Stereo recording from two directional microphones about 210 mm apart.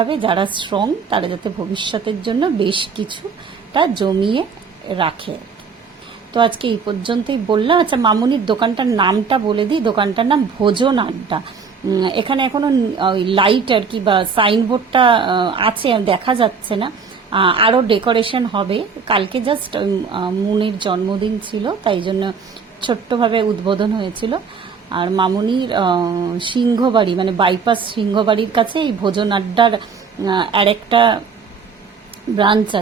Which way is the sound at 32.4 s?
25° right (ahead or behind).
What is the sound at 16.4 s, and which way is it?
Speech, 25° right (ahead or behind).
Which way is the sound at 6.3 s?
25° right (ahead or behind).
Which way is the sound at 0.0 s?
25° right (ahead or behind).